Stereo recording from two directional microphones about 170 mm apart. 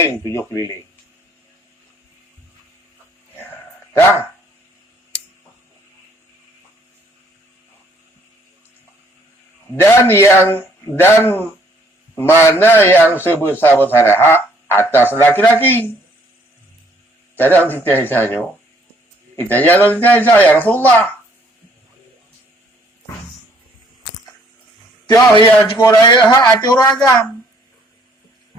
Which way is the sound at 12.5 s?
15° left (ahead or behind).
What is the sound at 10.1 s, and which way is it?
Speech, 15° left (ahead or behind).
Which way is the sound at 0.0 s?
20° left (ahead or behind).